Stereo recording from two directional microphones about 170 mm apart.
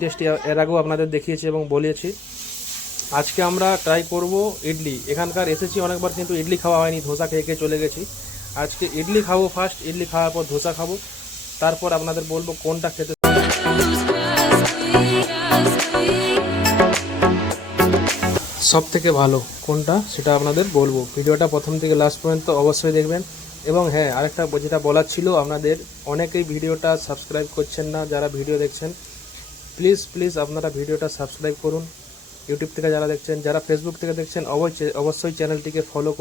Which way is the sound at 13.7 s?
Centre (ahead or behind).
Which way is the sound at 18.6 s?
25° left (ahead or behind).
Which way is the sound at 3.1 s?
5° left (ahead or behind).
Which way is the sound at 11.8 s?
10° left (ahead or behind).